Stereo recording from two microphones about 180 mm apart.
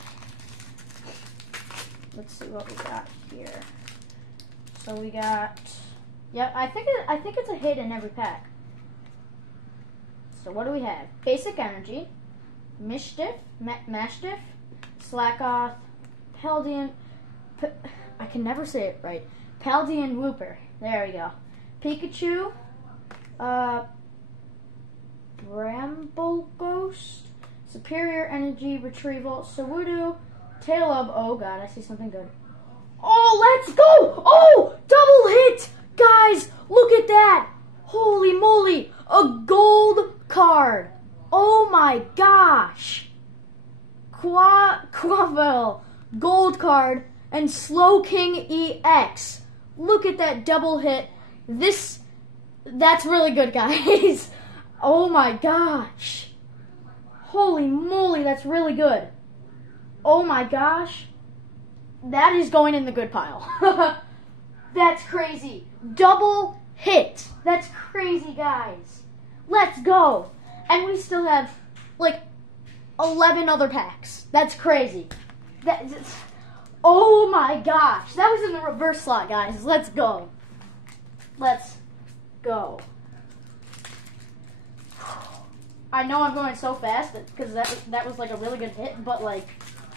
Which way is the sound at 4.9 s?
20° left (ahead or behind).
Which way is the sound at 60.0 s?
15° left (ahead or behind).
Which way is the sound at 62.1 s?
5° left (ahead or behind).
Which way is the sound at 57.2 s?
15° left (ahead or behind).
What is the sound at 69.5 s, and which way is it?
A woman's voice, 10° left (ahead or behind).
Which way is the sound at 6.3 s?
15° left (ahead or behind).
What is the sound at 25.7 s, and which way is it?
A child's voice, 15° left (ahead or behind).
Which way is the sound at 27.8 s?
15° left (ahead or behind).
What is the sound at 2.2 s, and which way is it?
Speech, 20° left (ahead or behind).